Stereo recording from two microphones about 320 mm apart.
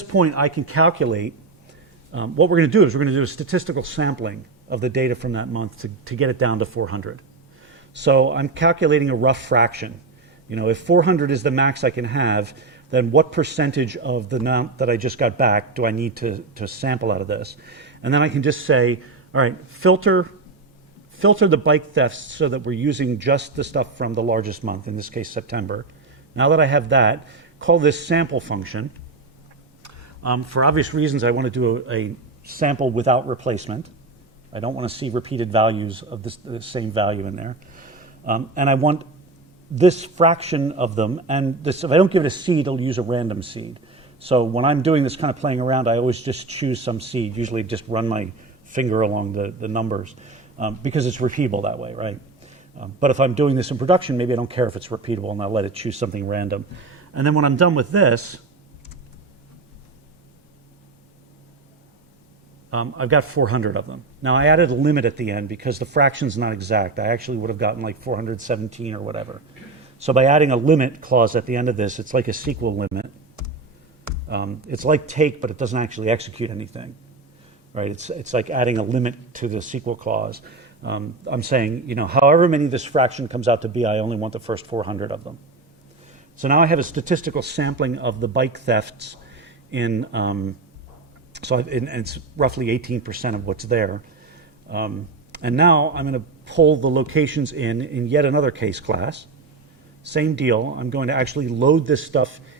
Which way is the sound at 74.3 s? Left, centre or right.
Right.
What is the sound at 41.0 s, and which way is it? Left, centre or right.
Speech, centre.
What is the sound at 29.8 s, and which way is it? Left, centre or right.
A man's voice, right.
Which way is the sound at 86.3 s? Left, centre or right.
Right.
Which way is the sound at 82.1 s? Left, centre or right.
Right.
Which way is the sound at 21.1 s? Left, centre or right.
Right.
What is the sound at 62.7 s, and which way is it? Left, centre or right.
Speech, right.